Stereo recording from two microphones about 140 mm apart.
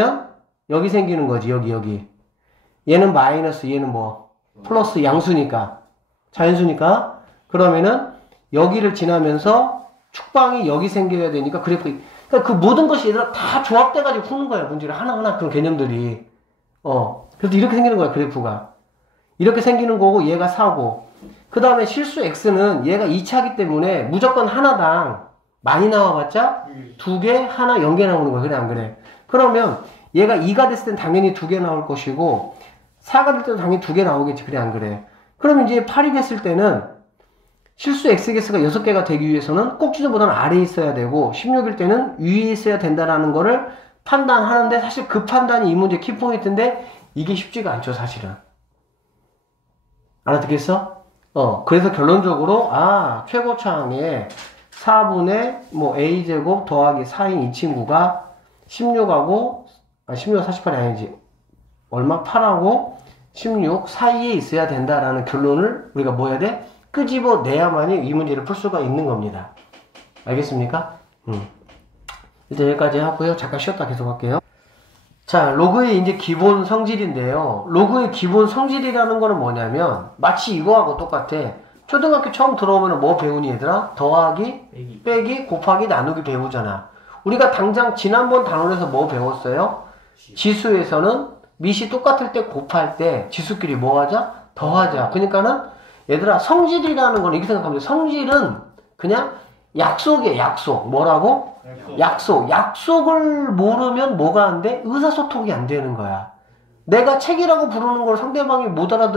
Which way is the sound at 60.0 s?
40° left (ahead or behind).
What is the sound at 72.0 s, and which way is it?
Speech, 45° left (ahead or behind).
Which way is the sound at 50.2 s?
35° left (ahead or behind).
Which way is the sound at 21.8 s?
40° left (ahead or behind).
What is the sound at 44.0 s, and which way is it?
Speech, 40° left (ahead or behind).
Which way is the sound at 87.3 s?
35° left (ahead or behind).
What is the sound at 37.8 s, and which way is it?
Speech, 40° left (ahead or behind).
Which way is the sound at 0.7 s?
45° left (ahead or behind).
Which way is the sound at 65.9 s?
40° left (ahead or behind).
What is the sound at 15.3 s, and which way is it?
Speech, 35° left (ahead or behind).